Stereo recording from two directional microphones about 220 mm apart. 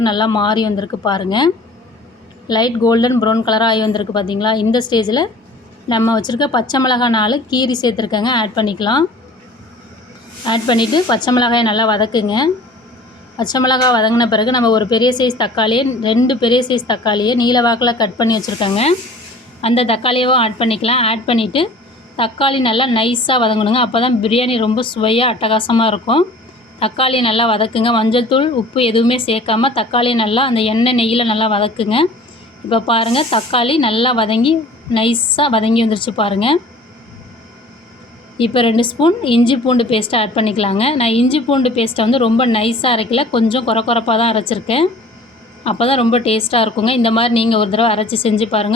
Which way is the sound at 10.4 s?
20° left (ahead or behind).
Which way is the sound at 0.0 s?
20° left (ahead or behind).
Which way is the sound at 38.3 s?
25° left (ahead or behind).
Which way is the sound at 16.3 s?
20° left (ahead or behind).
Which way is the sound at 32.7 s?
25° left (ahead or behind).